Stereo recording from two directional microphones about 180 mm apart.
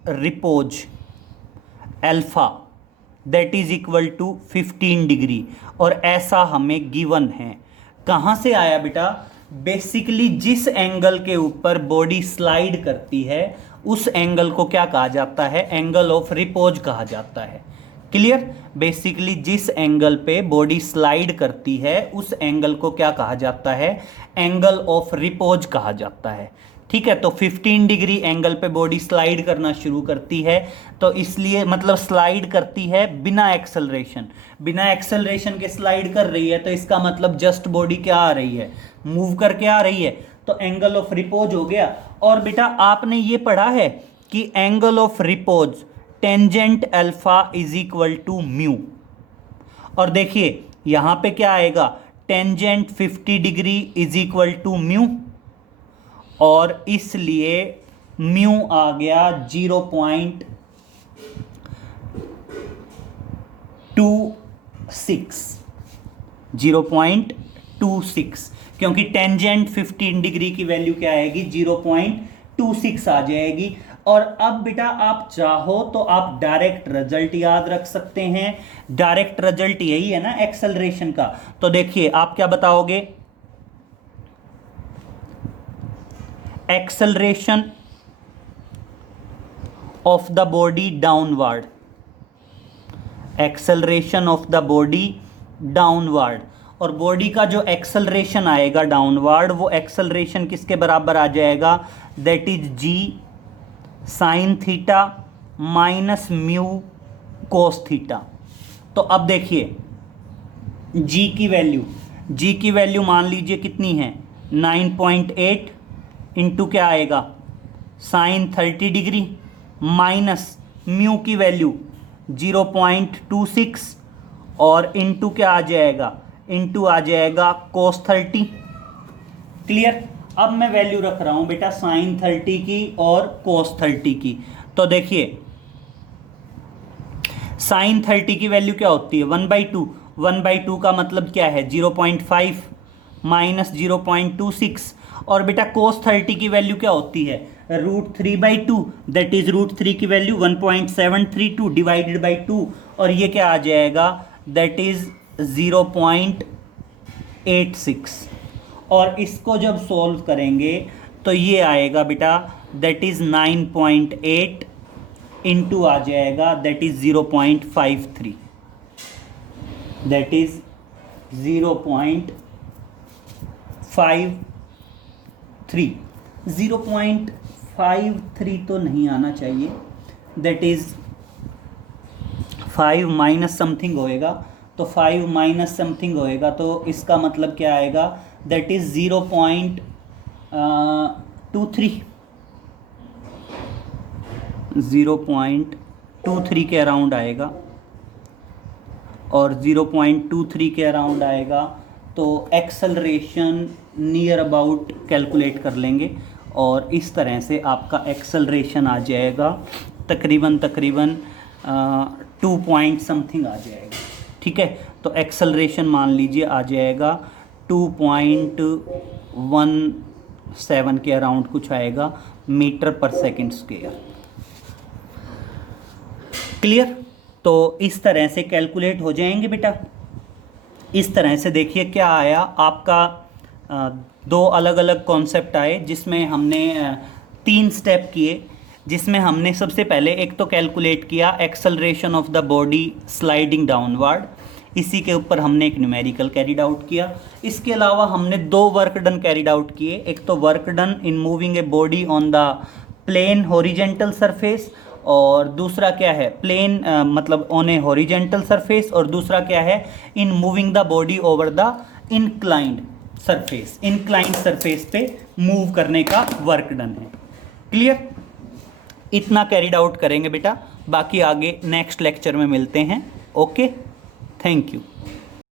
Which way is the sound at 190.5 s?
55° right (ahead or behind).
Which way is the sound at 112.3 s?
30° right (ahead or behind).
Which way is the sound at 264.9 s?
55° right (ahead or behind).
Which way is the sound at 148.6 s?
30° right (ahead or behind).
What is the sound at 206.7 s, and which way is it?
Speech, 25° right (ahead or behind).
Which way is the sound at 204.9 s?
25° right (ahead or behind).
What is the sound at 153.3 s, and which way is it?
Speech, 30° right (ahead or behind).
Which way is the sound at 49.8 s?
35° right (ahead or behind).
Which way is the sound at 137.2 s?
30° right (ahead or behind).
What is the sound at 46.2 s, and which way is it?
Speech, 35° right (ahead or behind).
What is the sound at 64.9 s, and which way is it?
Speech, 55° right (ahead or behind).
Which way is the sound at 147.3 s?
60° right (ahead or behind).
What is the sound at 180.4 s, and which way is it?
Speech, 50° right (ahead or behind).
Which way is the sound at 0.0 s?
40° right (ahead or behind).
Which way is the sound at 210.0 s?
35° right (ahead or behind).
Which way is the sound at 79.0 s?
30° right (ahead or behind).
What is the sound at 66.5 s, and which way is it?
Speech, 25° right (ahead or behind).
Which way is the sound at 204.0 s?
50° right (ahead or behind).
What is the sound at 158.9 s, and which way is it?
Speech, 50° right (ahead or behind).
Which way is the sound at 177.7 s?
65° right (ahead or behind).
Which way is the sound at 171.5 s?
60° right (ahead or behind).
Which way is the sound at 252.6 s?
5° right (ahead or behind).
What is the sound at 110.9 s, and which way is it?
Speech, 45° right (ahead or behind).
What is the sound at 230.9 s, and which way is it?
Speech, 35° right (ahead or behind).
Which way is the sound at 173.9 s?
45° right (ahead or behind).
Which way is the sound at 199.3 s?
30° right (ahead or behind).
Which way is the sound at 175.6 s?
55° right (ahead or behind).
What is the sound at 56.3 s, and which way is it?
Speech, 40° right (ahead or behind).